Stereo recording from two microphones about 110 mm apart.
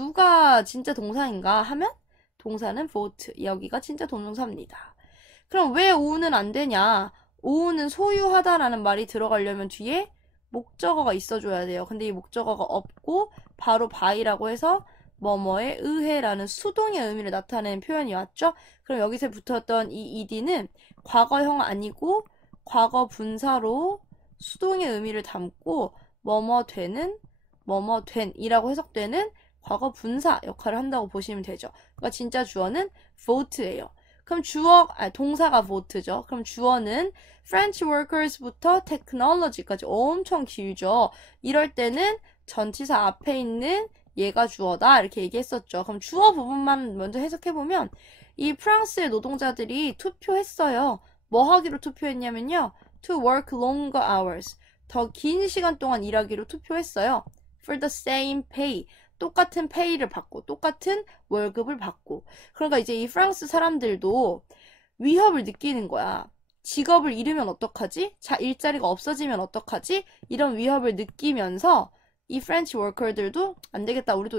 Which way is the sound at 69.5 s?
50° left (ahead or behind).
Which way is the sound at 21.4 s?
55° left (ahead or behind).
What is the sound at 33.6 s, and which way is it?
Speech, 50° left (ahead or behind).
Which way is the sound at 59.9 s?
60° left (ahead or behind).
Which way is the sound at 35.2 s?
55° left (ahead or behind).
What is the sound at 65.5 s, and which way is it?
A woman's voice, 50° left (ahead or behind).